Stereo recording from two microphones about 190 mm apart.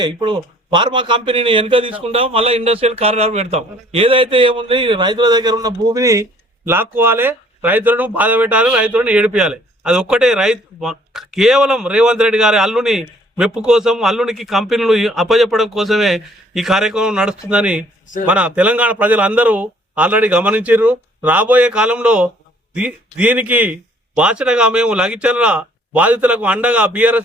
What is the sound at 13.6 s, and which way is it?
A man's voice, 5° right (ahead or behind).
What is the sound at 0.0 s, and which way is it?
A man's voice, 25° right (ahead or behind).